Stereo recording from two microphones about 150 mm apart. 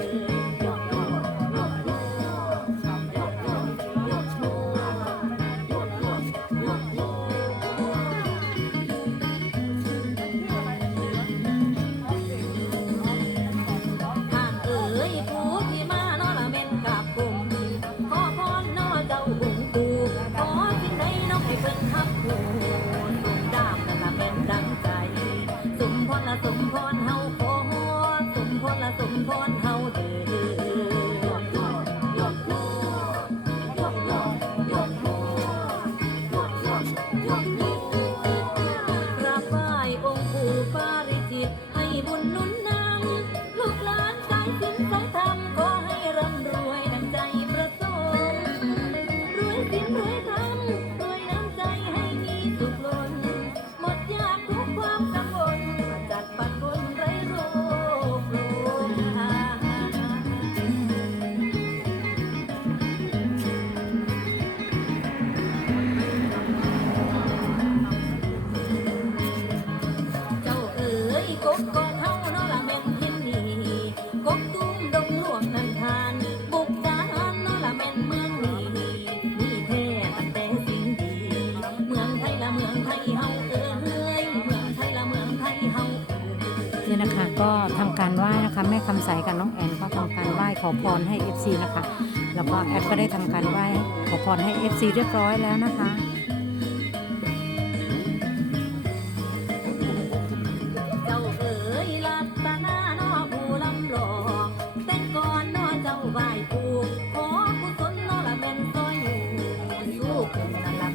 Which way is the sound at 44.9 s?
30° left (ahead or behind).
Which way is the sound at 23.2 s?
30° left (ahead or behind).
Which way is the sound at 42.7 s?
30° left (ahead or behind).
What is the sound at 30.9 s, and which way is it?
Music, 30° left (ahead or behind).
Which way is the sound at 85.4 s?
30° left (ahead or behind).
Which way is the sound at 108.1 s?
30° left (ahead or behind).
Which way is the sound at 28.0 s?
30° left (ahead or behind).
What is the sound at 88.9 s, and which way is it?
Speech, 30° left (ahead or behind).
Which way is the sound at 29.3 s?
30° left (ahead or behind).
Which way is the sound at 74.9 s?
30° left (ahead or behind).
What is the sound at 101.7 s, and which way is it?
Music, 30° left (ahead or behind).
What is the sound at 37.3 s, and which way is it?
Music, 30° left (ahead or behind).